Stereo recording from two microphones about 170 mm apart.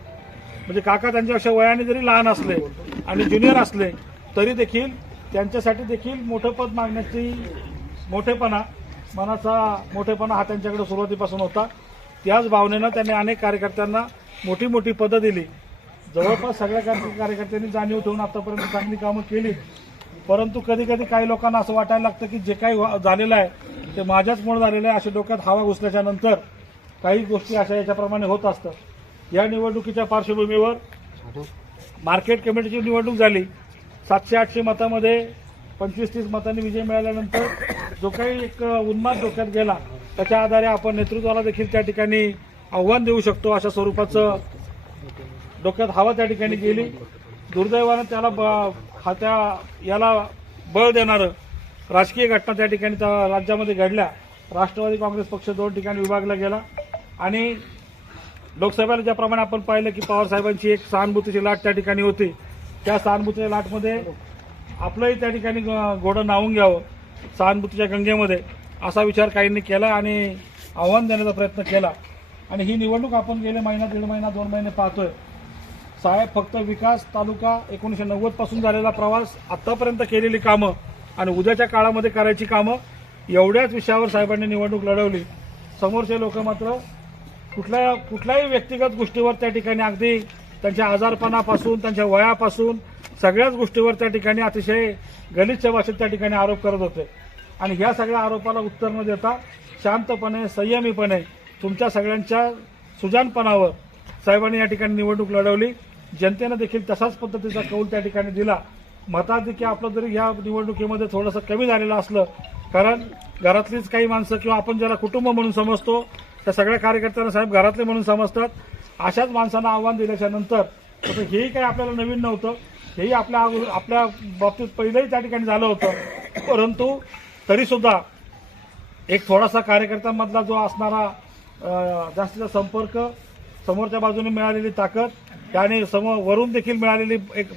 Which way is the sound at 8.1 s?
20° right (ahead or behind).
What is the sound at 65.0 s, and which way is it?
A man's voice, 10° right (ahead or behind).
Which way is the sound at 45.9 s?
20° right (ahead or behind).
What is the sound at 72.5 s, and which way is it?
A man's voice, 50° left (ahead or behind).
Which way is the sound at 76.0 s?
25° left (ahead or behind).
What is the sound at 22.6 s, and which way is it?
Speech, 35° left (ahead or behind).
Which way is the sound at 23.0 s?
35° left (ahead or behind).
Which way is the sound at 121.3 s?
15° right (ahead or behind).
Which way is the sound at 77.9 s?
40° left (ahead or behind).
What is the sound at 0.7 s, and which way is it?
A man's voice, 15° right (ahead or behind).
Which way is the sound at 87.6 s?
15° right (ahead or behind).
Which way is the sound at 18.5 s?
20° right (ahead or behind).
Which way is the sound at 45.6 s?
20° right (ahead or behind).